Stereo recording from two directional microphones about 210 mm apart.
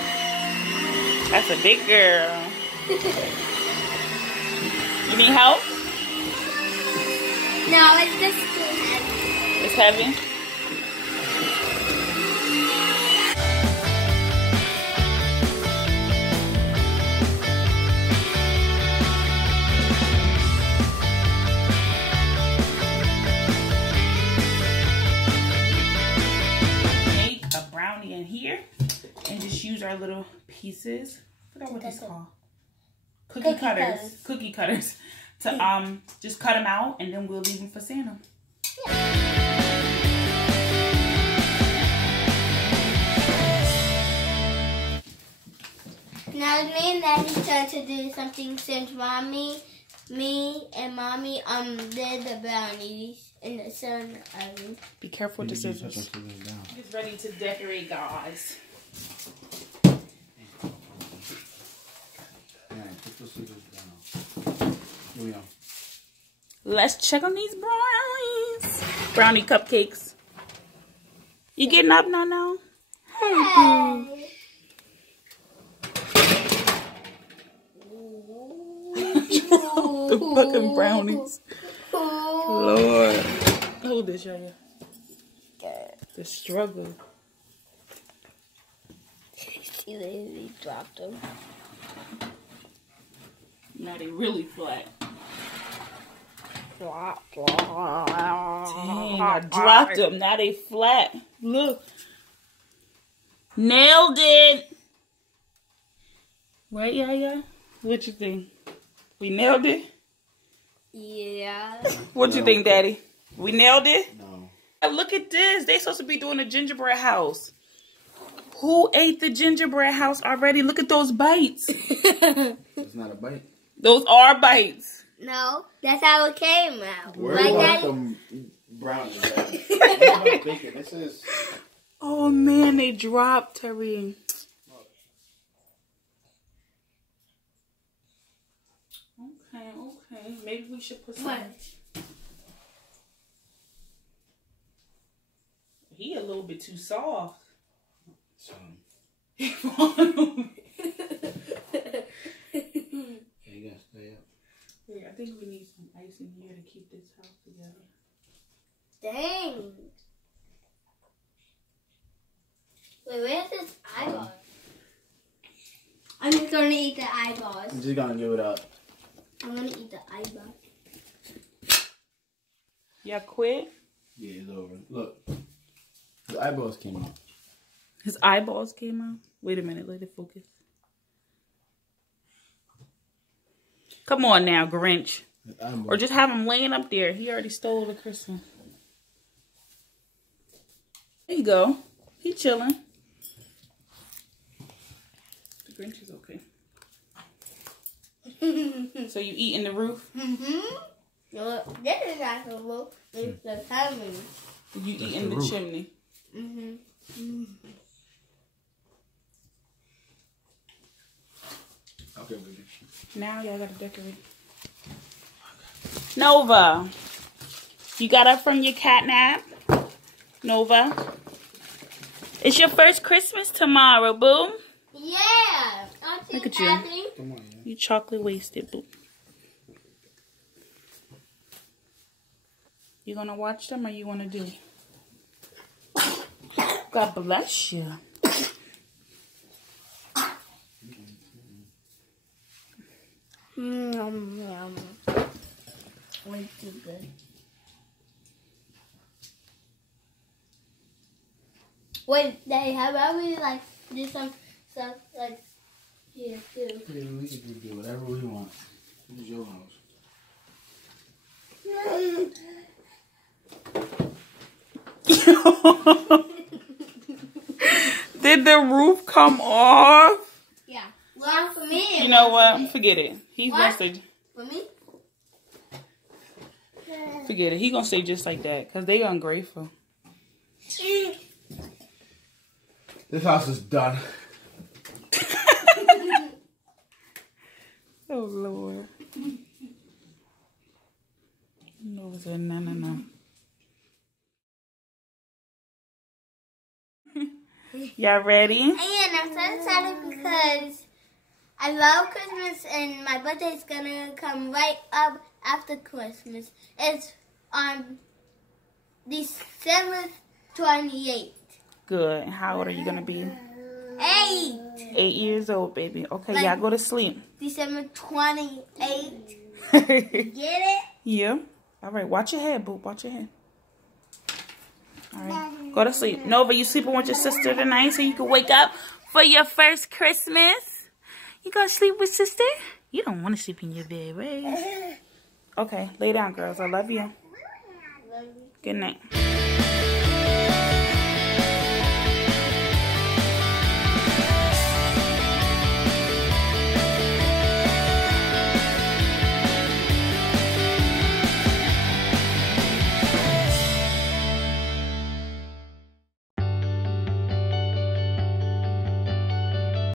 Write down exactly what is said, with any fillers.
That's a big girl. You need help? No, it's just too heavy. It's heavy? Make a brownie in here and just use our little pieces. I forgot what these called. Cookie, Cookie cutters. cutters. Cookie cutters. To um just cut them out and then we'll leave them for Santa. Yeah. Now me and Daddy tried to do something since Mommy, me and Mommy um did the brownies in the sun oven. Be careful with the scissors. It's ready to decorate, guys. Put the scissors down. Here we go. Let's check on these brownies. Brownie cupcakes. You getting up now now? Hey. The fucking brownies. Lord. Hold this, Yaya. The struggle. She literally dropped them. Now they really flat. Dang, I dropped them. Now they flat. Look. Nailed it. Right, Yaya? What you think? We nailed it? Yeah. What you no. think, Daddy? We nailed it? No. Look at this. They supposed to be doing a gingerbread house. Who ate the gingerbread house already? Look at those bites. It's not a bite. Those are bites. No, that's how it came out. Where like that. Some brownies. This is. Oh man, they dropped, Terry. Okay, okay. Maybe we should put some. What? He a little bit too soft. So. I think we need some ice in here to keep this house together. Dang. Wait, where's this eyeball? I'm just going to eat the eyeballs. I'm just going to give it up. I'm going to eat the eyeball. Y'all quit? Yeah, it's over. Look. His eyeballs came out. His eyeballs came out? Wait a minute. Let it focus. Come on now, Grinch. I'm or just have him laying up there. He already stole the Christmas. There you go. He chilling. The Grinch is okay. So you eating the roof? Mm-hmm. No, this is not the roof. It's the chimney. You eating the, the chimney? Mm-hmm. Mm-hmm. Okay, baby. Now y'all gotta decorate. Nova, you got up from your cat nap? Nova, it's your first Christmas tomorrow, boo. Yeah. Look at you. Come on, yeah. You chocolate wasted, boo. You gonna watch them or you wanna do? God bless you. Yum, yum. Way too good. Wait, Daddy, how about we like do some stuff like here too? Yeah, we can do whatever we want. This is your house. Did the roof come off? Yeah. Well, for me. You know what? Forget it. He's what? gonna stay. For me? Forget it. He gonna stay just like that because they ungrateful. This house is done. Oh Lord. No, no, no, no. Y'all ready? And I'm so excited because I love Christmas and my birthday is gonna come right up after Christmas. It's on December twenty-eighth. Good. How old are you gonna be? Eight. Eight years old, baby. Okay, like y'all go to sleep. December twenty-eighth. Get it? Yeah. All right. Watch your head, boo. Watch your head. All right. Go to sleep. Nova, you sleeping with your sister tonight so you can wake up for your first Christmas? You gonna sleep with sister? You don't want to sleep in your bed, right? Okay, lay down, girls. I love you. Good night.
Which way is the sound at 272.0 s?
20° left (ahead or behind).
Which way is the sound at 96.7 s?
10° left (ahead or behind).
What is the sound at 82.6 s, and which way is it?
Speech, 30° left (ahead or behind).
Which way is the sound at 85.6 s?
15° left (ahead or behind).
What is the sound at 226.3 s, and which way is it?
A child's voice, 45° left (ahead or behind).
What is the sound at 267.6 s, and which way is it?
Speech, 5° left (ahead or behind).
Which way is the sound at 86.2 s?
30° left (ahead or behind).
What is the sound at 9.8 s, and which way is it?
Speech, 25° left (ahead or behind).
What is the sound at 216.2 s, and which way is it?
Speech, 15° left (ahead or behind).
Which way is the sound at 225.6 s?
15° left (ahead or behind).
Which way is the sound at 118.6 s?
20° left (ahead or behind).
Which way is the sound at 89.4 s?
20° left (ahead or behind).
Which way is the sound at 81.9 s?
10° left (ahead or behind).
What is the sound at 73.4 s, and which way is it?
Speech, 25° left (ahead or behind).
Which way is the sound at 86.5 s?
45° left (ahead or behind).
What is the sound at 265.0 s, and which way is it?
Speech, 15° left (ahead or behind).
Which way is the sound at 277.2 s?
20° left (ahead or behind).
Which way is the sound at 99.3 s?
15° left (ahead or behind).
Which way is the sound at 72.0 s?
15° left (ahead or behind).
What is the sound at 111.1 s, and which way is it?
Speech, 5° left (ahead or behind).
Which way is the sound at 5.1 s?
20° left (ahead or behind).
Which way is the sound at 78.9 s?
20° left (ahead or behind).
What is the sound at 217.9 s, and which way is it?
Speech, 25° left (ahead or behind).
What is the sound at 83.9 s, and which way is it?
Speech, 20° left (ahead or behind).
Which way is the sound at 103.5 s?
25° left (ahead or behind).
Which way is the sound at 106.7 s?
30° left (ahead or behind).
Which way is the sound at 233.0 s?
25° left (ahead or behind).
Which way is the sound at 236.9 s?
20° left (ahead or behind).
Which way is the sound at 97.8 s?
15° right (ahead or behind).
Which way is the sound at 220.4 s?
35° left (ahead or behind).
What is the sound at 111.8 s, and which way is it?
A man's voice, 15° left (ahead or behind).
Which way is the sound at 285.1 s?
10° left (ahead or behind).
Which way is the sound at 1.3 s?
10° left (ahead or behind).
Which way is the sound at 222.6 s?
25° left (ahead or behind).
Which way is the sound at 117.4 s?
25° left (ahead or behind).